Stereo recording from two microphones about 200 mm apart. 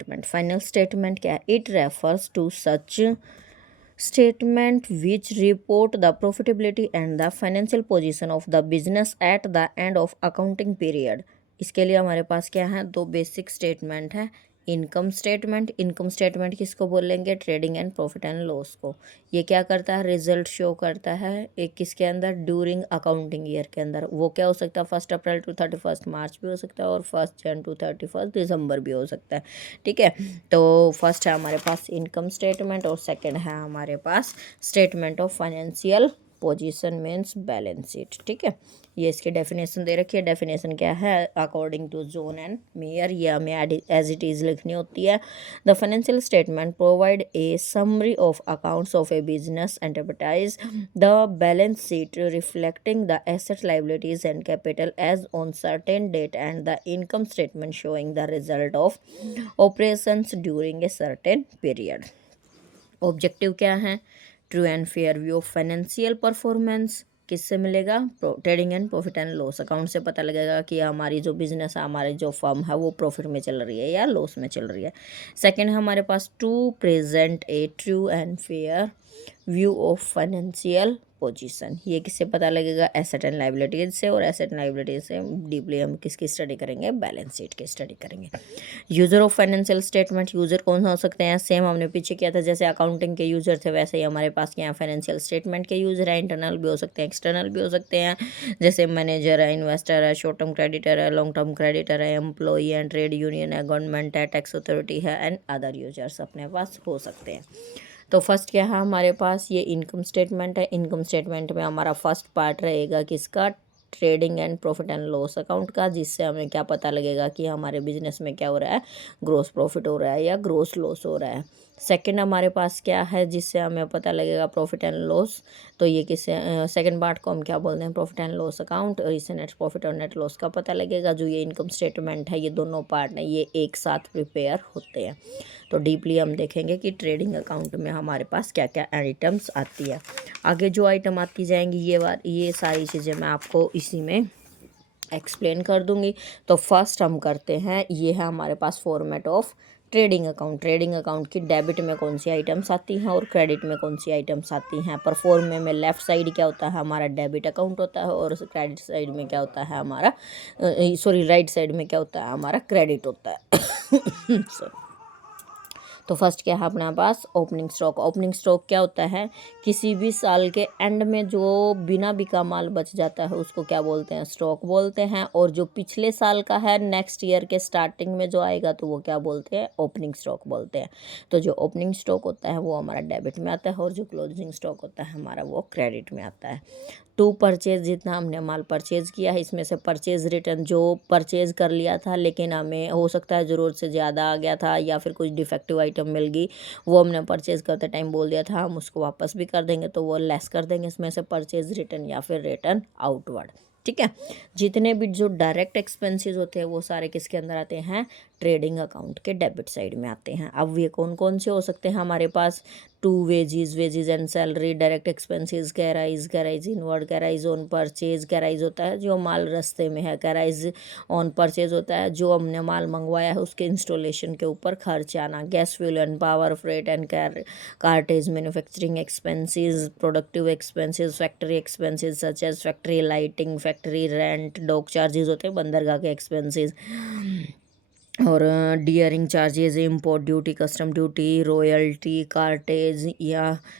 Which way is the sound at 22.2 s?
40° right (ahead or behind).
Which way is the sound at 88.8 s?
45° right (ahead or behind).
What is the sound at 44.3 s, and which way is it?
Speech, 35° right (ahead or behind).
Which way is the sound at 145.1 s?
35° right (ahead or behind).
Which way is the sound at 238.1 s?
50° right (ahead or behind).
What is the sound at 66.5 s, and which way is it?
A woman's voice, 45° right (ahead or behind).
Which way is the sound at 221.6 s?
35° right (ahead or behind).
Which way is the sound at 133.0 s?
30° right (ahead or behind).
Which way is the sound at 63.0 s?
50° right (ahead or behind).